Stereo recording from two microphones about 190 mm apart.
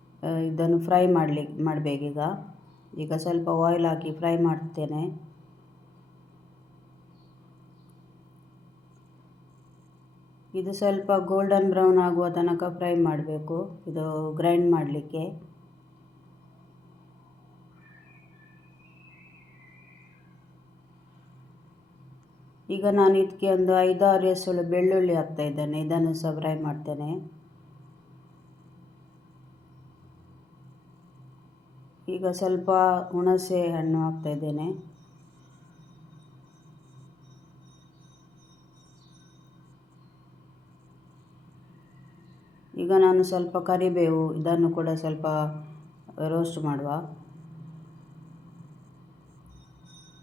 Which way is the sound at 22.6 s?
15° right (ahead or behind).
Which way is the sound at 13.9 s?
15° right (ahead or behind).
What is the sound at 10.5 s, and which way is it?
A man's voice, 15° right (ahead or behind).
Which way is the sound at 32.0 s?
15° right (ahead or behind).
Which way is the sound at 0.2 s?
10° right (ahead or behind).